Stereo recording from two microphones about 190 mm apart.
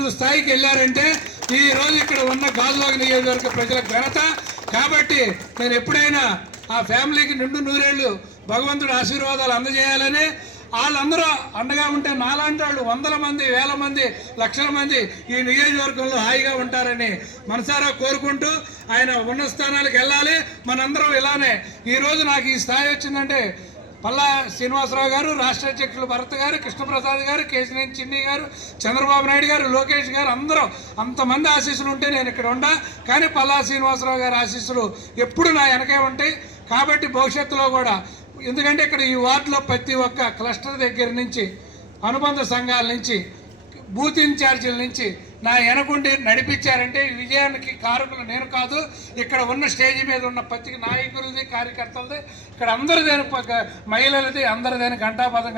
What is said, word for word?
స్థాయికి వెళ్ళారంటే ఈ రోజు ఇక్కడ ఉన్న గాజువాక నియోజకవర్గ ప్రజల ఘనత. కాబట్టి నేను ఎప్పుడైనా ఆ ఫ్యామిలీకి నిండు నూరేళ్లు భగవంతుడి ఆశీర్వాదాలు అందజేయాలని, వాళ్ళందరూ అండగా ఉంటే నాలాంటి వాళ్ళు వందల మంది వేల మంది లక్షల మంది ఈ నియోజకవర్గంలో హాయిగా ఉంటారని మనసారా కోరుకుంటూ ఆయన ఉన్నత స్థానాలకు వెళ్ళాలి. మనందరం ఇలానే ఈరోజు నాకు ఈ స్థాయి వచ్చిందంటే పల్లా శ్రీనివాసరావు గారు, రాష్ట్ర అధ్యక్షులు భరత్ గారు, కృష్ణప్రసాద్ గారు, కేశినేని చిన్ని గారు, చంద్రబాబు నాయుడు గారు, లోకేష్ గారు అందరూ అంతమంది ఆశీస్సులు ఉంటే నేను ఇక్కడ ఉండా. కానీ పల్లా శ్రీనివాసరావు గారి ఆశీస్సులు ఎప్పుడు నా వెనకే ఉంటాయి. కాబట్టి భవిష్యత్తులో కూడా, ఎందుకంటే ఇక్కడ ఈ వార్డులో ప్రతి ఒక్క క్లస్టర్ దగ్గర నుంచి, అనుబంధ సంఘాల నుంచి, బూత్ ఇన్ఛార్జీల నుంచి నా వెనకుండి నడిపించారంటే విజయానికి కారకులు నేను కాదు, ఇక్కడ ఉన్న స్టేజ్ మీద ఉన్న ప్రతి నాయకులది, కార్యకర్తలది, ఇక్కడ అందరిదేని, మహిళలది అందరిదేని ఘంటాపథంగా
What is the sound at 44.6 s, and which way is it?
A woman's voice, 55° left (ahead or behind).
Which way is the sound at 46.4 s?
55° left (ahead or behind).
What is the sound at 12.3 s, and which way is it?
A man's voice, 20° left (ahead or behind).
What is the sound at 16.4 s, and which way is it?
A man's voice, 40° left (ahead or behind).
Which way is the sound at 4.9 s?
65° left (ahead or behind).